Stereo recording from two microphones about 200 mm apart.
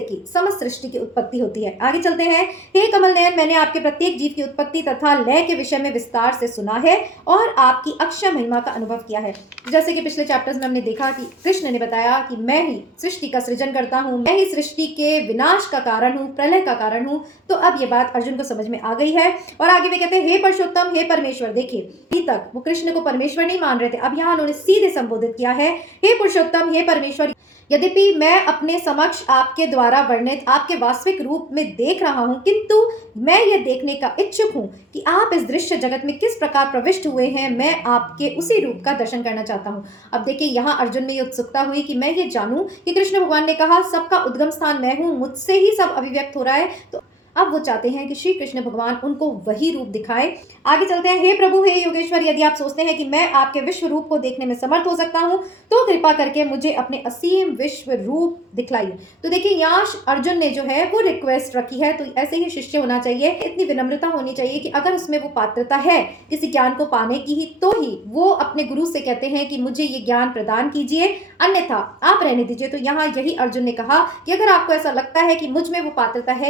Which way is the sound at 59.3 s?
15° left (ahead or behind).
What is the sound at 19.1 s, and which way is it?
A woman's voice, 15° left (ahead or behind).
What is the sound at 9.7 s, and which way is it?
A woman's voice, 15° left (ahead or behind).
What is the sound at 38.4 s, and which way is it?
A woman's voice, 15° left (ahead or behind).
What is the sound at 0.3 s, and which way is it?
A woman's voice, 15° left (ahead or behind).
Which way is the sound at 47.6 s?
15° left (ahead or behind).